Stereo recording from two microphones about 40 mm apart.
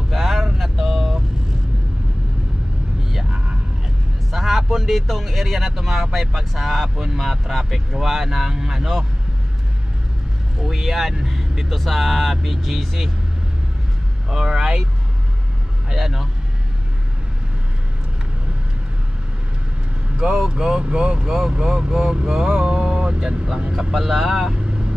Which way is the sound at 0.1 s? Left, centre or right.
Centre.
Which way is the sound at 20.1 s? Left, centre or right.
Right.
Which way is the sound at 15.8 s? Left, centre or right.
Centre.